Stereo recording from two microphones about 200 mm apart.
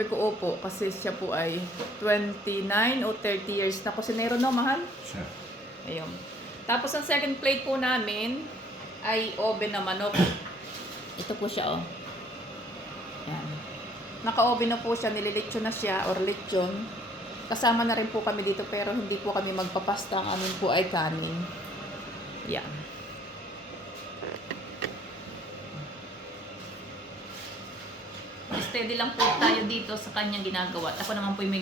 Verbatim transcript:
ko opo kasi siya po ay twenty-nine o thirty years na kusinero, no, mahal? Siya. Ayun. Tapos ang second plate po namin ay oven na manok. Ito po siya, oh. Yan. Naka-oven na po siya, nililitsyon na siya or litsyon. Kasama na rin po kami dito pero hindi po kami magpapasta. Ang amin po ay kanin. Yan. Steady lang po tayo dito sa kanyang ginagawa. Ako naman po yung may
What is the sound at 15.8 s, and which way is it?
A woman's voice, 10° left (ahead or behind).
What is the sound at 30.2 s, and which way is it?
A woman's voice, 5° left (ahead or behind).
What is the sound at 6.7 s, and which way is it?
A woman's voice, 10° left (ahead or behind).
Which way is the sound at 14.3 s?
15° left (ahead or behind).